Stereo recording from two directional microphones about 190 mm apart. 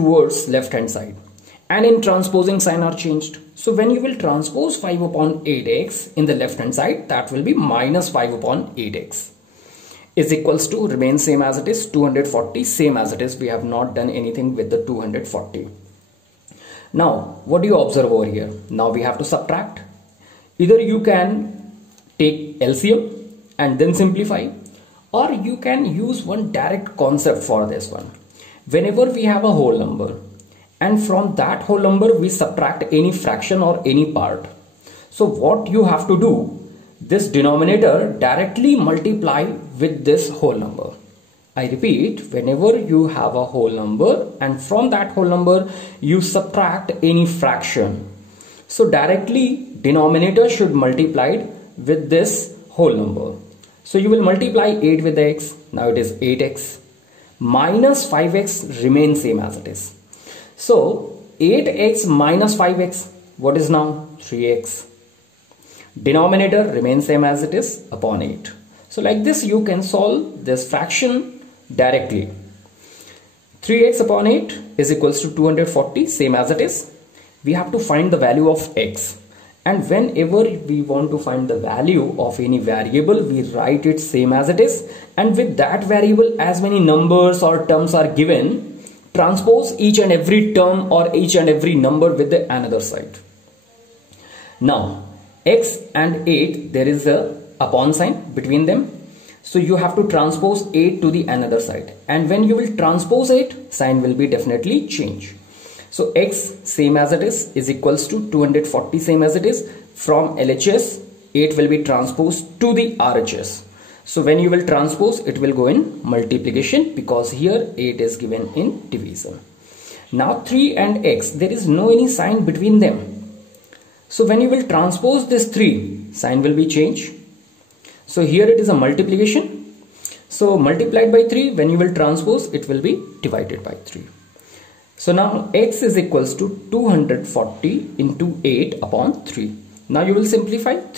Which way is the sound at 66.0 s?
40° left (ahead or behind).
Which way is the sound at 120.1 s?
40° left (ahead or behind).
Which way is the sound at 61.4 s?
40° left (ahead or behind).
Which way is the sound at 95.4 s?
45° left (ahead or behind).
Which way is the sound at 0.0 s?
40° left (ahead or behind).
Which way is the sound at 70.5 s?
40° left (ahead or behind).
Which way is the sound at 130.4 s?
45° left (ahead or behind).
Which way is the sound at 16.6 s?
40° left (ahead or behind).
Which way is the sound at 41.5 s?
45° left (ahead or behind).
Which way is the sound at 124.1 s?
45° left (ahead or behind).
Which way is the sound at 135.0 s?
45° left (ahead or behind).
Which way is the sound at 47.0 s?
45° left (ahead or behind).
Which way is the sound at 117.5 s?
50° left (ahead or behind).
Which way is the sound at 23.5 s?
45° left (ahead or behind).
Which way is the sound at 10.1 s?
45° left (ahead or behind).